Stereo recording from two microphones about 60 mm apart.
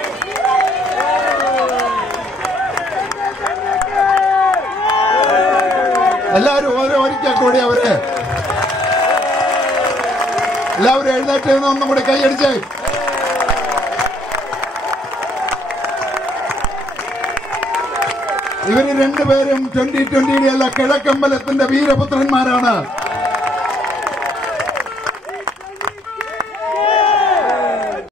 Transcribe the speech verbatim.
എല്ലാവരും ഓരോ ഒരിക്കൽ കൂടി അവര് എല്ലാവരും എഴുന്നേറ്റ് ഒന്നും കൂടി കൈയടിച്ച് ഇവര് രണ്ടുപേരും ട്വന്റി ട്വന്റിയുടെ അല്ല കിഴക്കമ്പലത്തിന്റെ വീരപുത്രന്മാരാണ്.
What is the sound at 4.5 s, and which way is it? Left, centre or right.
Crowd, left.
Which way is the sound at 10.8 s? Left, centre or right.
Centre.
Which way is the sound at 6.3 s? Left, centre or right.
Centre.